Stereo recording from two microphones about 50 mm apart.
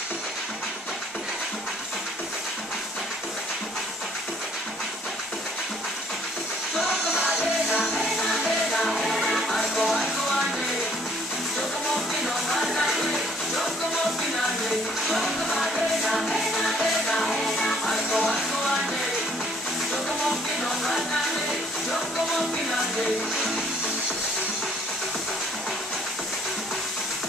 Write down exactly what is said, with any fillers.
Yo como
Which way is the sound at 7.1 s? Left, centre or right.
Centre.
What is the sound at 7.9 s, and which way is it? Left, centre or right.
Music, centre.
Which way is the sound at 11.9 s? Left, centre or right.
Centre.